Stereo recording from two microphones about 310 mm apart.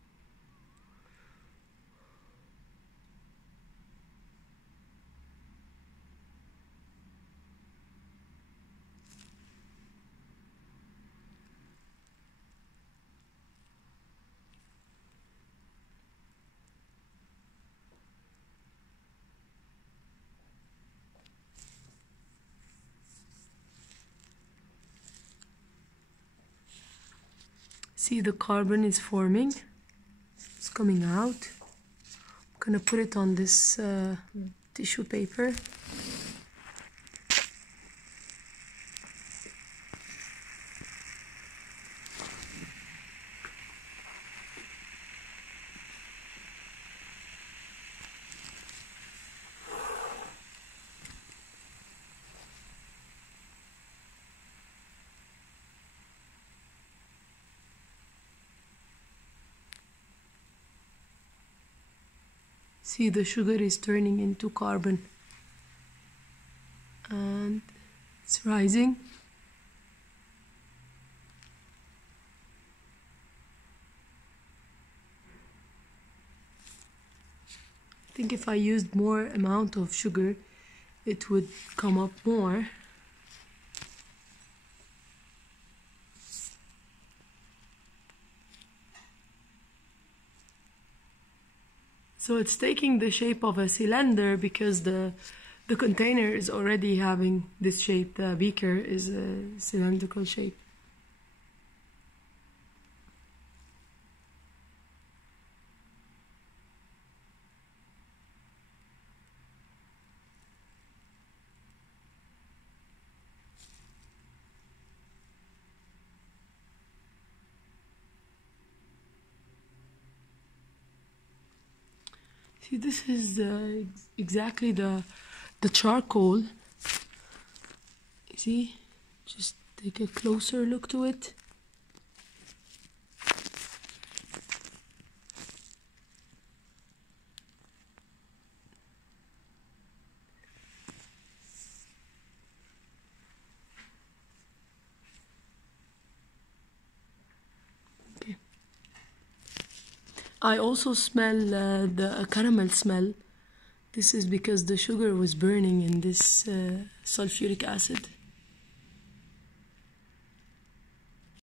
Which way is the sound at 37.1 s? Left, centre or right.
Right.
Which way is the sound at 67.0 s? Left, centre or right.
Centre.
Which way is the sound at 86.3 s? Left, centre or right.
Right.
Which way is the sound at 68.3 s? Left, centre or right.
Centre.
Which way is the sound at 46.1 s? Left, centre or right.
Centre.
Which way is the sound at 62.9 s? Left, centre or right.
Centre.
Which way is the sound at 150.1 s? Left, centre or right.
Centre.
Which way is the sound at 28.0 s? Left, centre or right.
Centre.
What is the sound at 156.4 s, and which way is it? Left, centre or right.
Speech, centre.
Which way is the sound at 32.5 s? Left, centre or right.
Centre.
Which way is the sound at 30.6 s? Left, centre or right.
Centre.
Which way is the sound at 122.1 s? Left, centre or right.
Centre.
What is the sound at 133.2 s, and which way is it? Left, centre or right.
Walk, left.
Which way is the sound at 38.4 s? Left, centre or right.
Centre.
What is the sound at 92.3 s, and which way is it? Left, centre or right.
Speech, centre.